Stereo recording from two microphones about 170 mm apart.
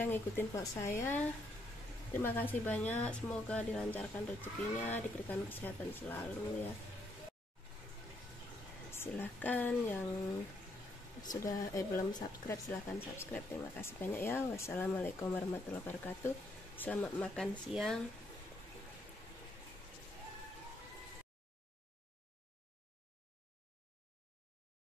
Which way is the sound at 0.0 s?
15° left (ahead or behind).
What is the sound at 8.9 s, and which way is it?
Speech, 10° left (ahead or behind).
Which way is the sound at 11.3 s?
20° left (ahead or behind).